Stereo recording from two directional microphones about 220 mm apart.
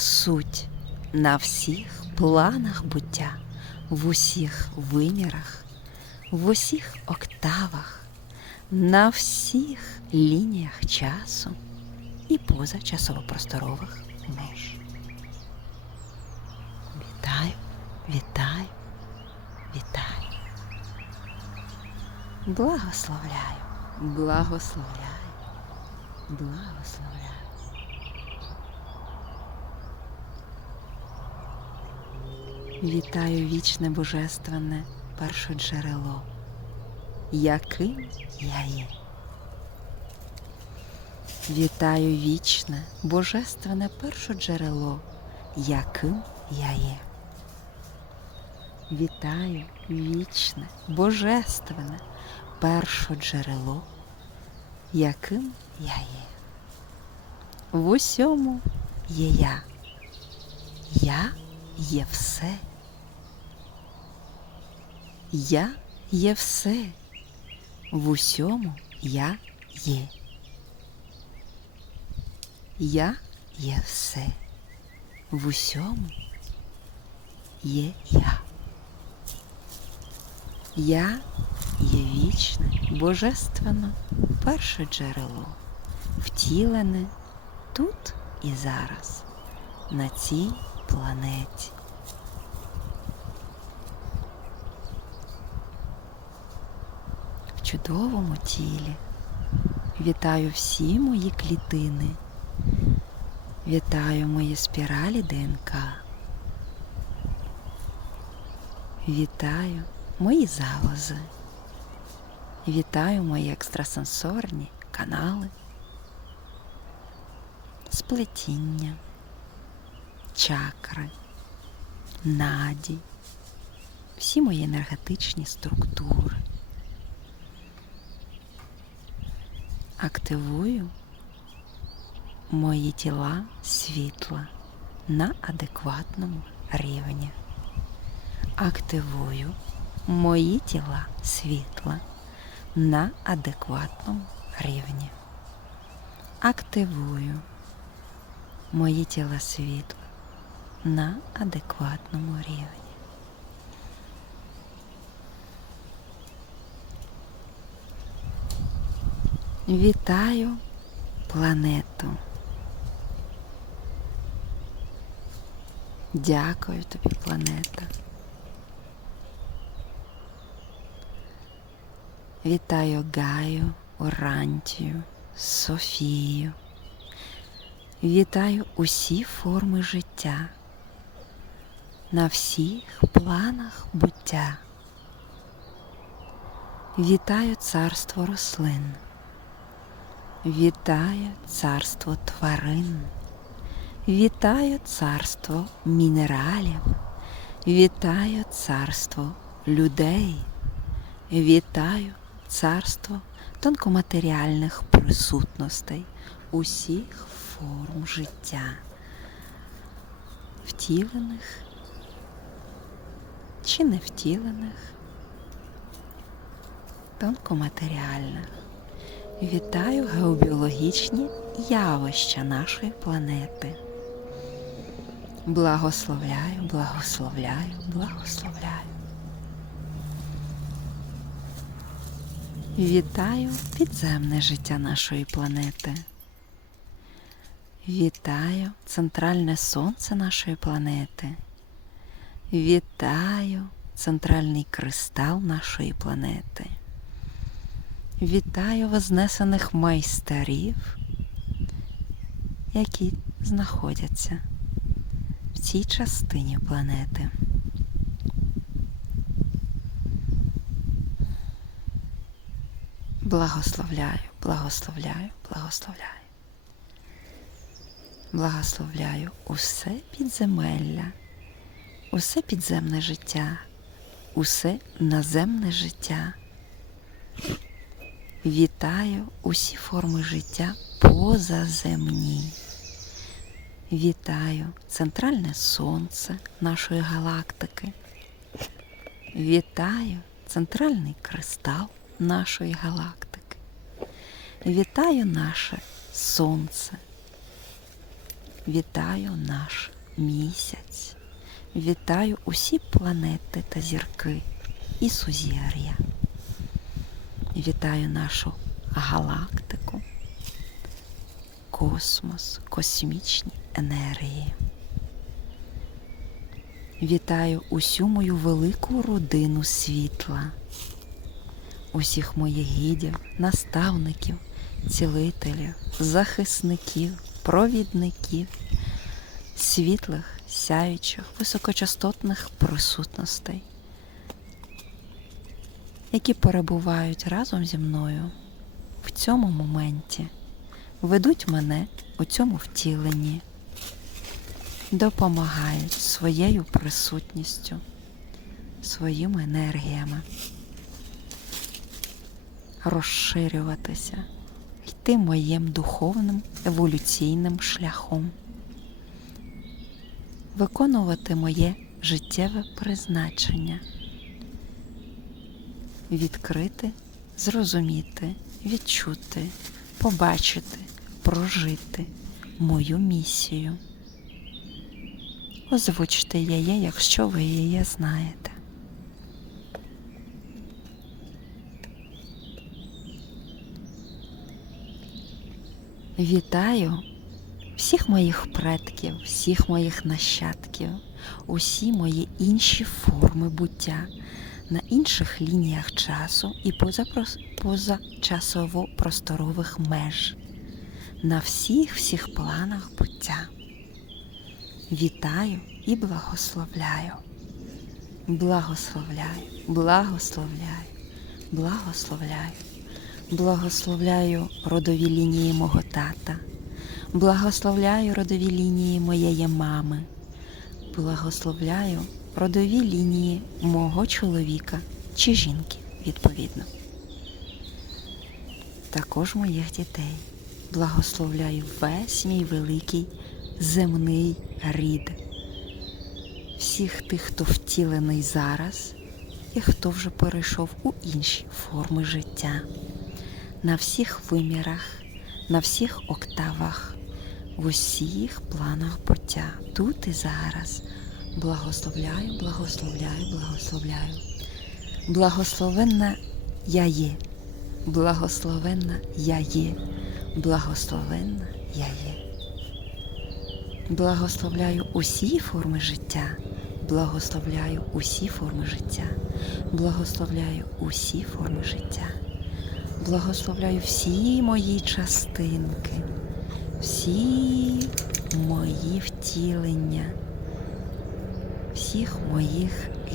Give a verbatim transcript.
Суть на всіх планах буття, в усіх вимірах, в усіх октавах, на всіх лініях часу і позачасово-просторових меж. Вітаю, вітаю, вітаю. Благословляю, благословляю, благословляю. Вітаю вічне божественне першоджерело, яким я є. Вітаю вічне божественне першоджерело, яким я є. Вітаю вічне божественне першоджерело, яким я є. В усьому є я. Я є все. Я є все. В усьому я є. Я є все. В усьому є я. Я є вічне, божественно, перше джерело, втілене тут і зараз, на цій планеті. В чудовому тілі вітаю всі мої клітини, вітаю мої спіралі ДНК, вітаю мої залози, вітаю мої екстрасенсорні канали, сплетіння, чакри, наді, всі мої енергетичні структури. Активую мої тіла світла на адекватному рівні. Активую мої тіла світла на адекватному рівні. Активую мої тіла світла на адекватному рівні. Вітаю планету. Дякую тобі, планета. Вітаю Гаю, Орантію, Софію. Вітаю усі форми життя на всіх планах буття. Вітаю царство рослин. Вітаю царство тварин. Вітаю царство мінералів. Вітаю царство людей. Вітаю царство тонкоматеріальних присутностей усіх форм життя, втілених чи не втілених, тонкоматеріальних. Вітаю геобіологічні явища нашої планети. Благословляю, благословляю, благословляю. Вітаю підземне життя нашої планети. Вітаю центральне сонце нашої планети. Вітаю, центральний кристал нашої планети. Вітаю вознесених майстерів, які знаходяться в цій частині планети. Благословляю, благословляю, благословляю. Благословляю усе підземелля, усе підземне життя, усе наземне життя. Вітаю усі форми життя позаземні. Вітаю центральне сонце нашої галактики. Вітаю центральний кристал нашої галактики. Вітаю наше сонце. Вітаю наш місяць. Вітаю усі планети та зірки і сузір'я. Вітаю нашу галактику, космос, космічні енергії. Вітаю усю мою велику родину світла, усіх моїх гідів, наставників, цілителів, захисників, провідників, світлих, сяючих, високочастотних присутностей, які перебувають разом зі мною в цьому моменті, ведуть мене у цьому втіленні, допомагають своєю присутністю, своїми енергіями розширюватися, йти моїм духовним еволюційним шляхом, виконувати моє життєве призначення, відкрити, зрозуміти, відчути, побачити, прожити мою місію. Озвучте її, якщо ви її знаєте. Вітаю всіх моїх предків, всіх моїх нащадків, усі мої інші форми буття на інших лініях часу і позачасово-просторових меж, на всіх-всіх планах буття. Вітаю і благословляю. Благословляю, благословляю, благословляю. Благословляю родові лінії мого тата. Благословляю родові лінії моєї мами. Благословляю родові лінії мого чоловіка чи жінки, відповідно. Також моїх дітей. Благословляю весь мій великий земний рід. Всіх тих, хто втілений зараз і хто вже перейшов у інші форми життя. На всіх вимірах, на всіх октавах, в усіх планах буття, тут і зараз. Благословляю, благословляю, благословляю. Благословенна я є, благословенна я є, благословенна я є. Благословляю усі форми життя, благословляю усі форми життя, благословляю усі форми життя. Благословляю всі мої частинки, всі мої втілення, всіх моїх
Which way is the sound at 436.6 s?
50° left (ahead or behind).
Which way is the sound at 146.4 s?
55° left (ahead or behind).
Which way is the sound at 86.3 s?
50° left (ahead or behind).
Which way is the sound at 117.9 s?
50° left (ahead or behind).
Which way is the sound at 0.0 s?
55° left (ahead or behind).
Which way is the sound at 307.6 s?
55° left (ahead or behind).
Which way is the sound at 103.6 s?
55° left (ahead or behind).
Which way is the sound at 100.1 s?
50° left (ahead or behind).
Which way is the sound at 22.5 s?
50° left (ahead or behind).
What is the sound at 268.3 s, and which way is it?
Speech, 50° left (ahead or behind).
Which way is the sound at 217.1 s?
55° left (ahead or behind).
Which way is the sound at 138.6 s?
55° left (ahead or behind).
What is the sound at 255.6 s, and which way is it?
Speech, 55° left (ahead or behind).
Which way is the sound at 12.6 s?
50° left (ahead or behind).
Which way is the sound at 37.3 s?
55° left (ahead or behind).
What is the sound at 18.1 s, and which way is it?
Speech, 50° left (ahead or behind).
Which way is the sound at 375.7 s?
55° left (ahead or behind).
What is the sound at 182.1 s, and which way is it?
Speech, 55° left (ahead or behind).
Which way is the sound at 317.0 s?
55° left (ahead or behind).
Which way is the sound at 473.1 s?
50° left (ahead or behind).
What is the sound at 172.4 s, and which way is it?
Speech, 55° left (ahead or behind).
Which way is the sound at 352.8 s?
55° left (ahead or behind).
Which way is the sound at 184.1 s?
55° left (ahead or behind).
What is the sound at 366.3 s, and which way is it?
Speech, 55° left (ahead or behind).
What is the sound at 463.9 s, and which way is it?
Speech, 50° left (ahead or behind).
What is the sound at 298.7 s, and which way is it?
Speech, 55° left (ahead or behind).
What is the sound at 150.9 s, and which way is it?
Speech, 55° left (ahead or behind).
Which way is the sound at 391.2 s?
50° left (ahead or behind).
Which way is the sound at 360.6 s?
50° left (ahead or behind).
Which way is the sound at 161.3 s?
55° left (ahead or behind).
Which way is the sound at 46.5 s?
55° left (ahead or behind).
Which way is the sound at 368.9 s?
55° left (ahead or behind).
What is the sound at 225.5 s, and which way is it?
Speech, 50° left (ahead or behind).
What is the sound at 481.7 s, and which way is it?
Speech, 50° left (ahead or behind).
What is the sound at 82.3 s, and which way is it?
Speech, 50° left (ahead or behind).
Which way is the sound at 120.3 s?
55° left (ahead or behind).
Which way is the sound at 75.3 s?
50° left (ahead or behind).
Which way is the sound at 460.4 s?
50° left (ahead or behind).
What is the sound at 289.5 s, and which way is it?
Speech, 55° left (ahead or behind).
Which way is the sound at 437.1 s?
55° left (ahead or behind).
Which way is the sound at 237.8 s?
50° left (ahead or behind).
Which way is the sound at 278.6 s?
55° left (ahead or behind).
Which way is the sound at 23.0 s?
55° left (ahead or behind).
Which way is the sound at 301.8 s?
55° left (ahead or behind).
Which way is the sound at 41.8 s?
55° left (ahead or behind).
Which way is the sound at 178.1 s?
55° left (ahead or behind).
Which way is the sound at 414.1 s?
55° left (ahead or behind).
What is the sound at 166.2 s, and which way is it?
Speech, 55° left (ahead or behind).